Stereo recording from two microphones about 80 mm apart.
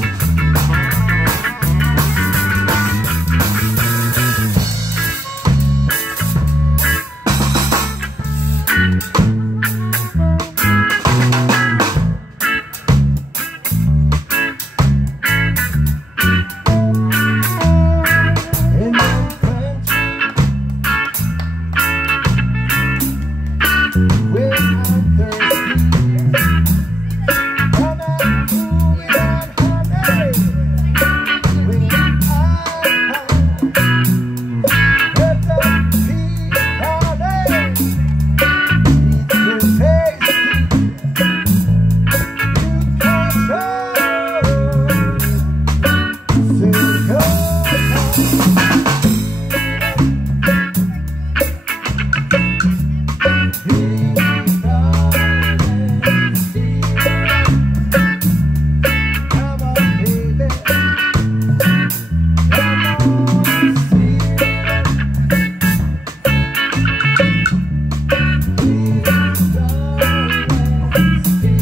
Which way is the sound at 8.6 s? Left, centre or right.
Centre.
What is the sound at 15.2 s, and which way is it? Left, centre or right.
Music, centre.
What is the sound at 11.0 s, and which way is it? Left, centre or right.
Music, right.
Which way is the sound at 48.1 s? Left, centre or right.
Right.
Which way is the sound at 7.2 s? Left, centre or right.
Right.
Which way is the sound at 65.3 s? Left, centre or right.
Centre.